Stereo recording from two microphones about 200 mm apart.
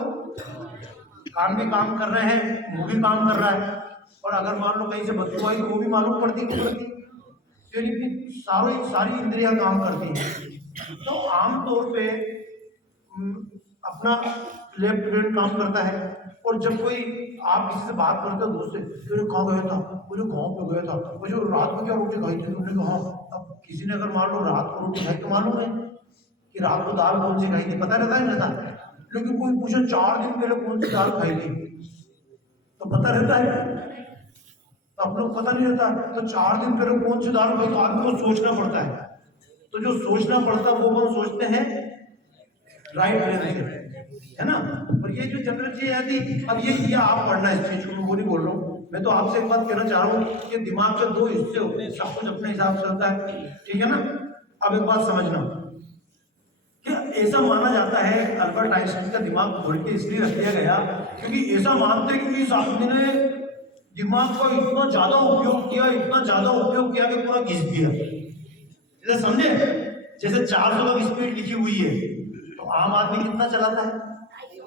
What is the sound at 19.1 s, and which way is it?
A man's voice, 15° right (ahead or behind).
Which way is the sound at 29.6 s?
15° right (ahead or behind).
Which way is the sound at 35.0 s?
20° right (ahead or behind).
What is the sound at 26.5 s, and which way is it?
A man's voice, 15° right (ahead or behind).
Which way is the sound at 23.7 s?
15° right (ahead or behind).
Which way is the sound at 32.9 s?
15° right (ahead or behind).